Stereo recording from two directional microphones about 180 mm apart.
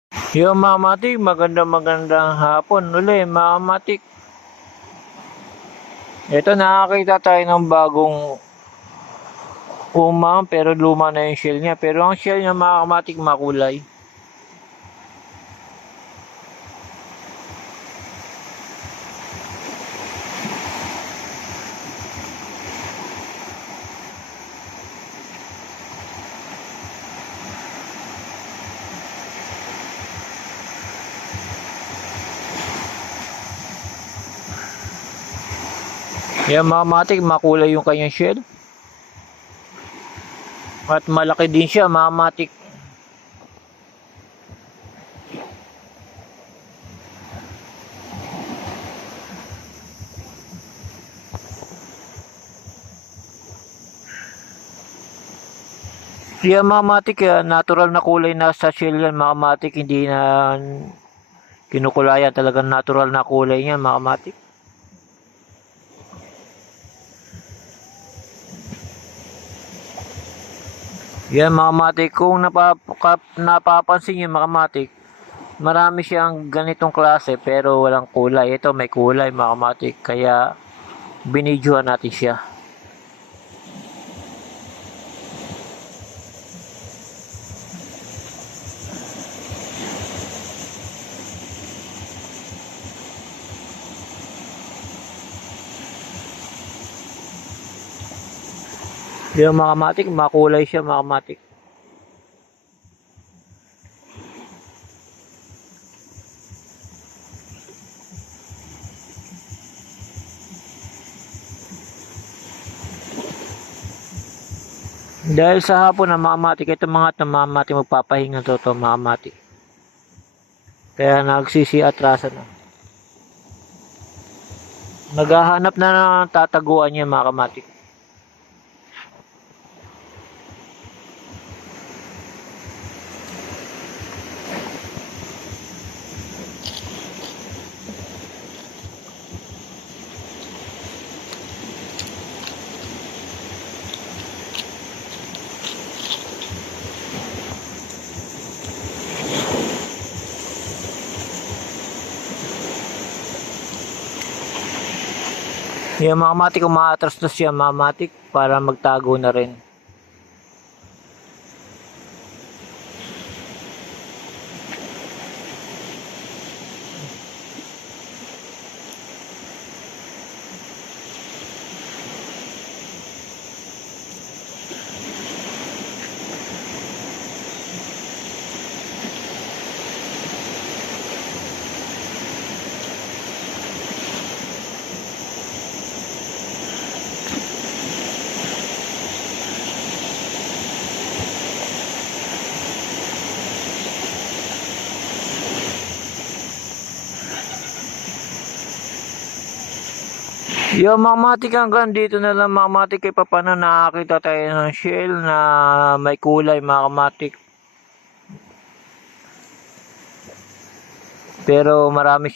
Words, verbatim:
Yo mga matik, magandang magandang hapon uli mga matik. Ito, nakakita tayo ng bagong umam pero luma na yung shell niya. Pero ang shell niya mga matik makulay. Yan mga matik, makulay yung kanyang shell. At malaki din siya mga matik. Yan mga matik, natural na kulay na sa shell yan mga matik. Hindi na kinukulayan, talagang natural na kulay yan mga matik. Yan mga matik, kung napap napapansin nyo mga matik, marami siyang ganitong klase pero walang kulay. Ito may kulay mga matik, kaya binidyohan natin siya. Yan mga matik, makulay siya mga matik. Dahil sa hapon na mga matik, ito mga ito mga matik magpapahinga to to mga matik. Kaya nagsisi-atrasan na. Naghahanap na ng tataguan niya mga matik. Yung mga matik, umaatras na siya mga matik para magtago na rin. Yo mga matik, hanggang dito na lang mga matik. Kaya paano nakakita tayo ng shell na may kulay mga matik. Pero marami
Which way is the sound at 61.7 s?
25° left (ahead or behind).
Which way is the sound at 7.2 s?
10° left (ahead or behind).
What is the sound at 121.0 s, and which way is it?
Speech, 15° left (ahead or behind).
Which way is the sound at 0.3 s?
30° left (ahead or behind).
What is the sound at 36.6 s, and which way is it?
Speech, 20° left (ahead or behind).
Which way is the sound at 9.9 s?
10° left (ahead or behind).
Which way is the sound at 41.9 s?
15° left (ahead or behind).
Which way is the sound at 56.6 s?
30° left (ahead or behind).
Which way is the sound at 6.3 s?
5° right (ahead or behind).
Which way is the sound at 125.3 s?
20° left (ahead or behind).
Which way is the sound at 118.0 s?
25° left (ahead or behind).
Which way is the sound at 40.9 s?
Centre (ahead or behind).